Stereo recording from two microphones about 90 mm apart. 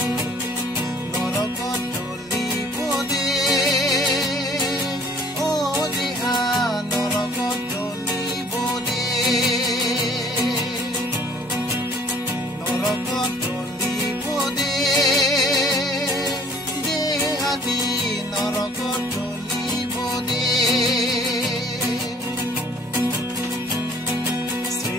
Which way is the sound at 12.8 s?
Centre (ahead or behind).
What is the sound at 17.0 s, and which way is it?
Music, 45° left (ahead or behind).